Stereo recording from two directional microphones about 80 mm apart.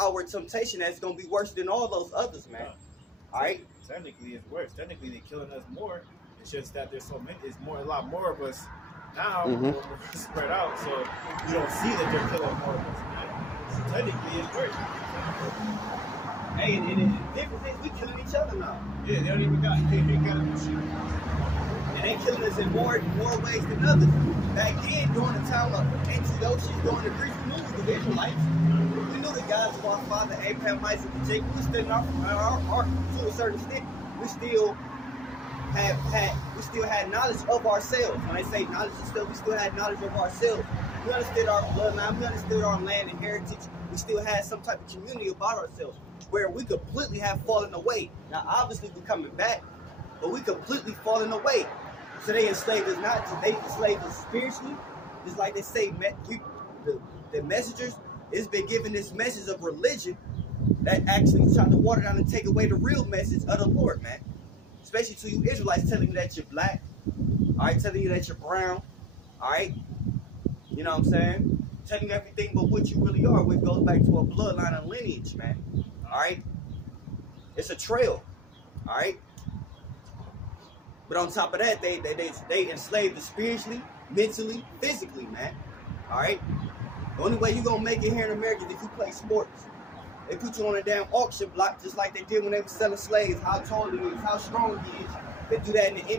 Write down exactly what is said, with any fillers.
our temptation that's going to be worse than all those others, man. Yeah. All right? Technically, it's worse. Technically, they're killing us more. It's just that there's so many, it's more, a lot more of us now mm-hmm. we're spread out, so you don't see that they're killing more of us, man. So technically, it's worse. Hey, and, and, and different things, we killing each other now. Yeah, they don't even got, they ain't got to do shit. And they killing us in more more ways than others. Back then, during the time of Antiochus, during the Greek movement of the Israelites, we knew the guys of our father Abraham, Isaac, and Jacob. We still in our, our, our to a certain extent, we still have had we still had knowledge of ourselves. When I say knowledge of stuff, we still had knowledge of ourselves. We understood our bloodline, we understood our land and heritage. We still had some type of community about ourselves, where we completely have fallen away. Now, obviously, we're coming back, but we completely fallen away. So they enslaved us not just, they enslaved us spiritually. Just like they say, you, the, the messengers, it's been given this message of religion that actually trying to water down and take away the real message of the Lord, man. Especially to you Israelites, telling you that you're black, all right, telling you that you're brown, all right, you know what I'm saying? Telling you everything but what you really are, which goes back to a bloodline and lineage, man. All right? It's a trail. All right? But on top of that, they they they, they enslaved us spiritually, mentally, physically, man. All right? The only way you're going to make it here in America is if you play sports. They put you on a damn auction block just like they did when they were selling slaves. How tall he is, how strong he is. They do that in the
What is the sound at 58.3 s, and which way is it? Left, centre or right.
Speech, left.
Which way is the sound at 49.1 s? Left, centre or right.
Left.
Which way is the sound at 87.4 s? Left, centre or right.
Left.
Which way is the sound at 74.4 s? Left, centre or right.
Left.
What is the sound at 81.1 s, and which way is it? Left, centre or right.
Speech, left.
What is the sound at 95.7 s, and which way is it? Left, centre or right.
Speech, left.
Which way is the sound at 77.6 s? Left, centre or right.
Left.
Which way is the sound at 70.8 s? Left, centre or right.
Left.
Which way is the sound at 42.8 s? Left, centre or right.
Left.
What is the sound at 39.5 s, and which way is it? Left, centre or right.
Speech, left.